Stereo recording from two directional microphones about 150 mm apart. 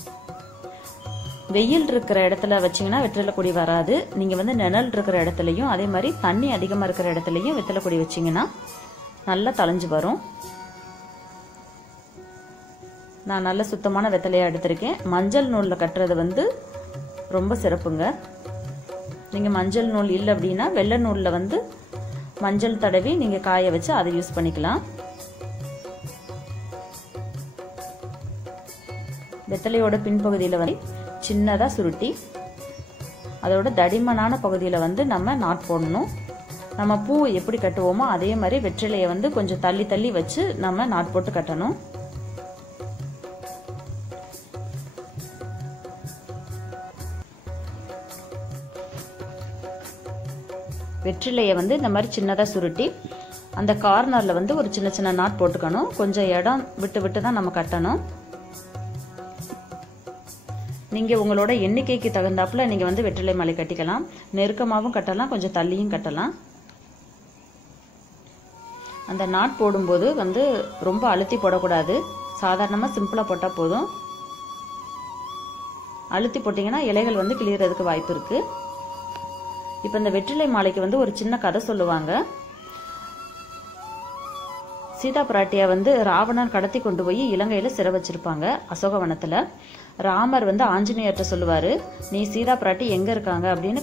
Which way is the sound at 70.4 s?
20° left (ahead or behind).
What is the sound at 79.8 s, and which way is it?
Speech, 15° left (ahead or behind).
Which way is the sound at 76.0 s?
15° left (ahead or behind).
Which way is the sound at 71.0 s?
15° left (ahead or behind).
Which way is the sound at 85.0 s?
15° left (ahead or behind).